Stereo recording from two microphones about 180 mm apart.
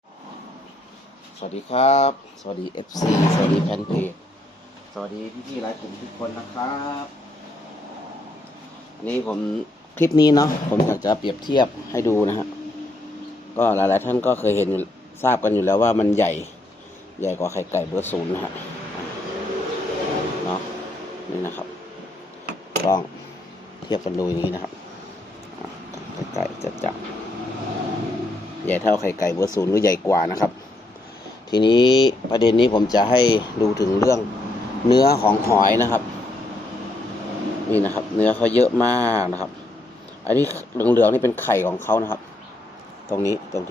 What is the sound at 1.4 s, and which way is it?
Speech, 35° left (ahead or behind).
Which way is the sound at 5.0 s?
Centre (ahead or behind).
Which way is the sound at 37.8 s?
10° left (ahead or behind).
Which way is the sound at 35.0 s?
60° left (ahead or behind).